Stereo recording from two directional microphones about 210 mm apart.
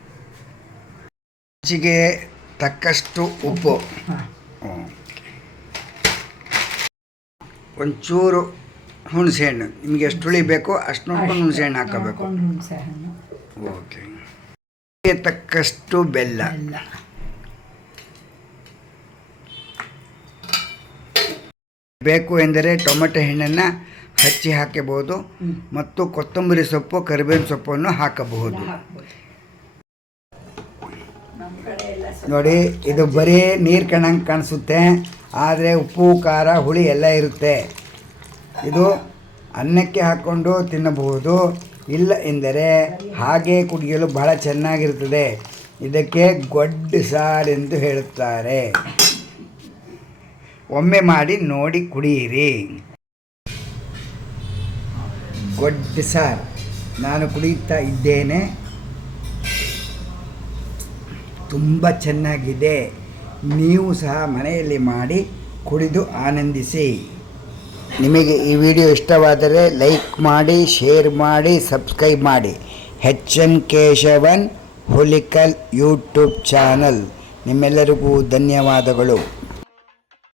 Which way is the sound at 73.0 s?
35° left (ahead or behind).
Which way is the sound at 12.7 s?
60° right (ahead or behind).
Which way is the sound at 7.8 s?
Centre (ahead or behind).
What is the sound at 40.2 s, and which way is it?
Speech, 5° left (ahead or behind).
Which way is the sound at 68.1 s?
15° left (ahead or behind).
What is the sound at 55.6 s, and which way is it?
Speech, 10° right (ahead or behind).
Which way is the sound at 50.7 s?
5° left (ahead or behind).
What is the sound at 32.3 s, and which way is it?
Speech, 10° left (ahead or behind).